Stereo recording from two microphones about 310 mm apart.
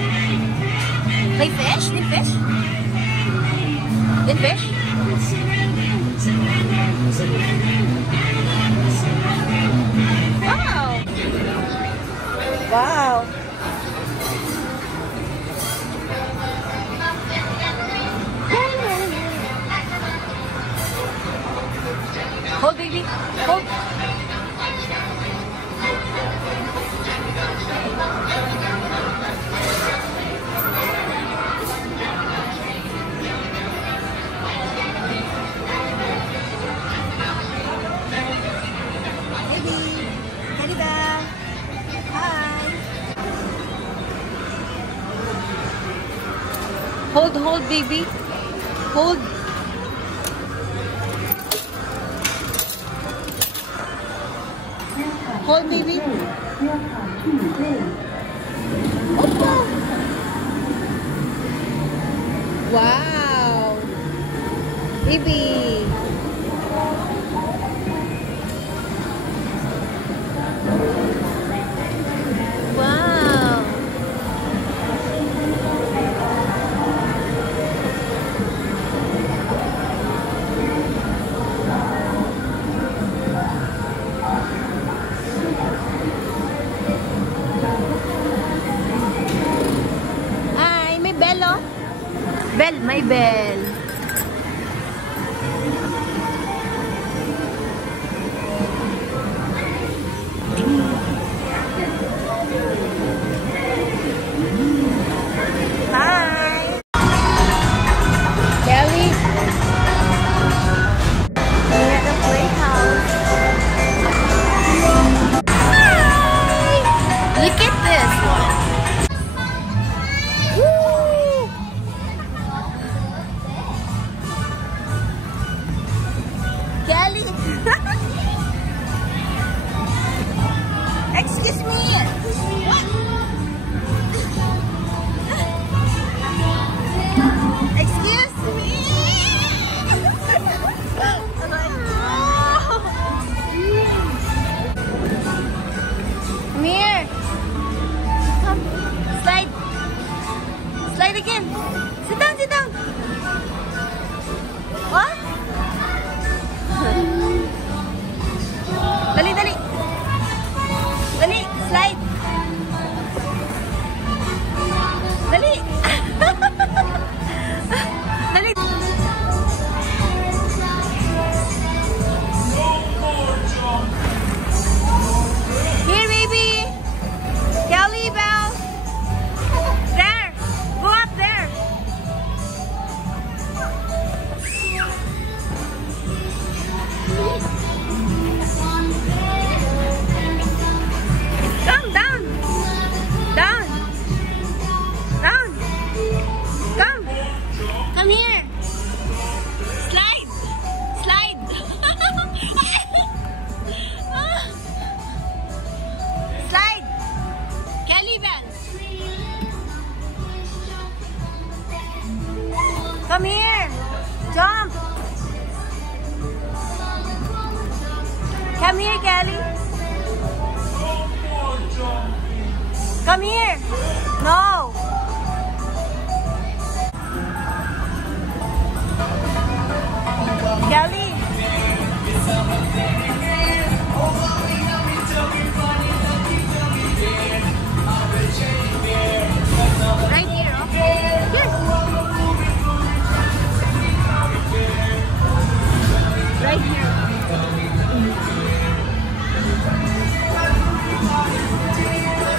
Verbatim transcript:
May fish? Need fish? Need fish? Wow! Wow! Hold, baby. Hold. Hold, hold, baby. Hold. Hold, baby. Opa. Wow. Baby. Bell, may bell. Hi. Kelly. We're at the playhouse. Hi. Look at this one. Excuse me. What? Excuse me. Come here. Come. Slide. Slide again. Sit down, sit down. What? Dali, dali. Dali, slide. Dali. Dali. Here, baby. Kelly, Bell. There. Go up there. Come down. Down. Down. Come. Come here. Slide. Slide. Slide. Kelly Bell. Come here. Jump. Come here, Kelly. Come here. No. Kelly. Right here, okay? Here. Right here.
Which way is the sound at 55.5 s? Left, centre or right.
Centre.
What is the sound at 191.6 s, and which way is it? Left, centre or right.
Music, centre.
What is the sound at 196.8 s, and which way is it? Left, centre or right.
Music, centre.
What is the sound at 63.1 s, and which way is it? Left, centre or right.
Music, left.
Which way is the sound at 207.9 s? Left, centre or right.
Centre.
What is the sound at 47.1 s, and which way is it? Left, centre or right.
Speech, centre.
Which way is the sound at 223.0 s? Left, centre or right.
Centre.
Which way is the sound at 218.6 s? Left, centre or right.
Centre.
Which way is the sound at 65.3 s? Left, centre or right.
Centre.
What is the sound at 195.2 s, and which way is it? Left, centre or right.
Music, centre.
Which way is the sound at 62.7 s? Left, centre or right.
Centre.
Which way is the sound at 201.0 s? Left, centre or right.
Centre.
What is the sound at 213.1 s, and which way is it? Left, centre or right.
Music, centre.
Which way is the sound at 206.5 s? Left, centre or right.
Centre.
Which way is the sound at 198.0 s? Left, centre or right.
Centre.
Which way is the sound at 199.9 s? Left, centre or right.
Centre.